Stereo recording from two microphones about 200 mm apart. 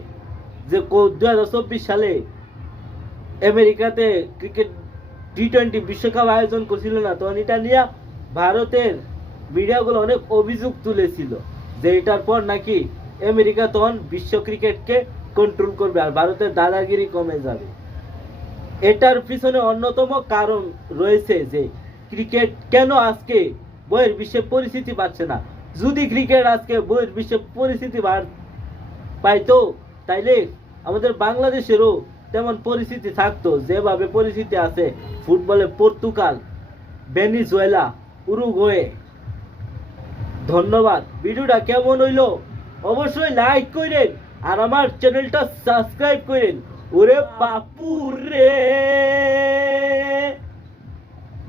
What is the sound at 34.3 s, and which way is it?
A man's voice, 10° right (ahead or behind).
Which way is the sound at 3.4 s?
10° right (ahead or behind).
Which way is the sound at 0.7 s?
10° right (ahead or behind).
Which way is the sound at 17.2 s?
15° right (ahead or behind).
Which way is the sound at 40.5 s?
10° right (ahead or behind).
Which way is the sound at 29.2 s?
10° right (ahead or behind).